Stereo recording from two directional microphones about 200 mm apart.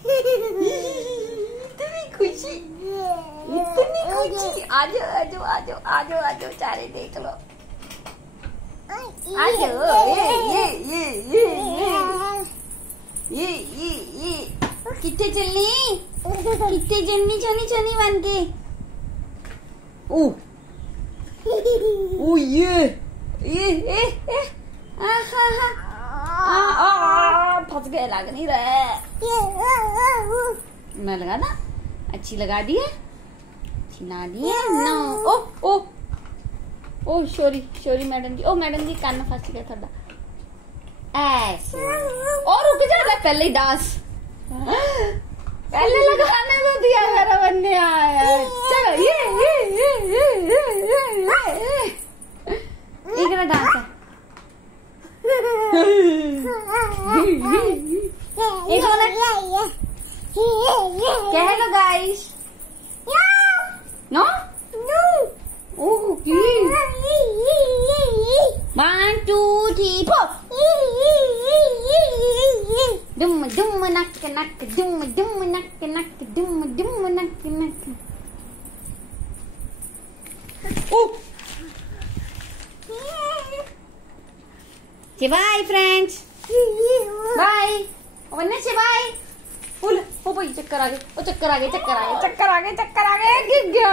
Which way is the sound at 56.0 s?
25° right (ahead or behind).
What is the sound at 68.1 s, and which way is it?
Dog, 20° right (ahead or behind).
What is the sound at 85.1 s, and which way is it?
A woman's voice, 35° right (ahead or behind).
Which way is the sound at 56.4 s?
15° right (ahead or behind).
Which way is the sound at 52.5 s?
15° right (ahead or behind).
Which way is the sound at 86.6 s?
15° right (ahead or behind).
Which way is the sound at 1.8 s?
20° right (ahead or behind).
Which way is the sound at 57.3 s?
20° right (ahead or behind).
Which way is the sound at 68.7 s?
30° right (ahead or behind).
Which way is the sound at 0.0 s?
15° right (ahead or behind).